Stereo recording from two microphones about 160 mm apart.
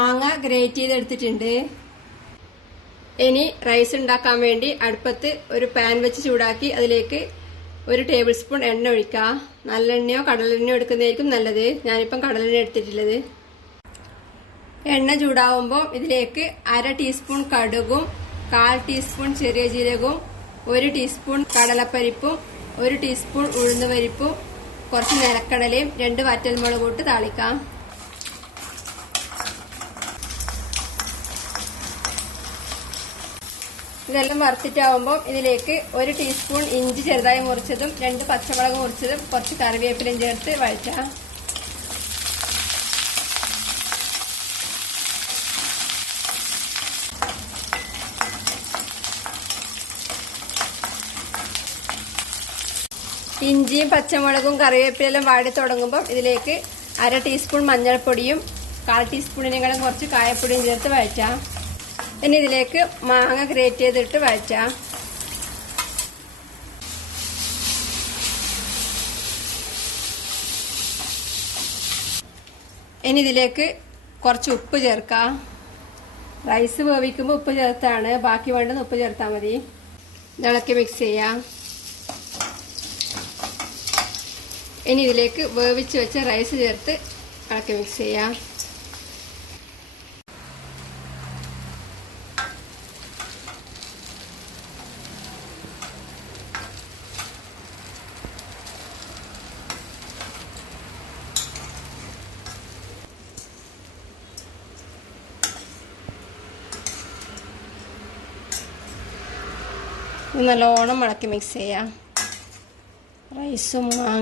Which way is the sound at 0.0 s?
30° left (ahead or behind).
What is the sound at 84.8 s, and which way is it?
A woman's voice, 45° left (ahead or behind).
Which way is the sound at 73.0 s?
50° left (ahead or behind).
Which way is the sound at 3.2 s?
45° left (ahead or behind).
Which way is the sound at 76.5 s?
50° left (ahead or behind).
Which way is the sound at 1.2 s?
35° left (ahead or behind).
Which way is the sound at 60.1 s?
45° left (ahead or behind).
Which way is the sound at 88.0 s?
45° left (ahead or behind).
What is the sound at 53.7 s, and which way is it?
A woman's voice, 50° left (ahead or behind).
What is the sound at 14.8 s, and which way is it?
A woman's voice, 55° left (ahead or behind).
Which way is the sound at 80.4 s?
45° left (ahead or behind).